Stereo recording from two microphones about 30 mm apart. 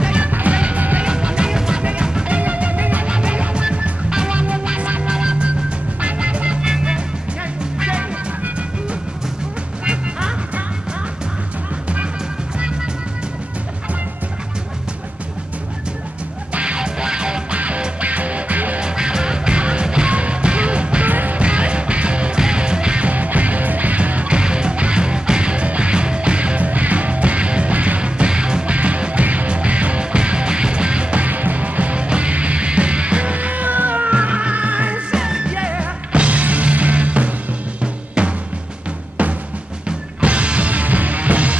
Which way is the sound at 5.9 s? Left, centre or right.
Right.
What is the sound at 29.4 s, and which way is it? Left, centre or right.
Music, right.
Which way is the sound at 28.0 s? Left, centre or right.
Right.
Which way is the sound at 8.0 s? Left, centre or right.
Right.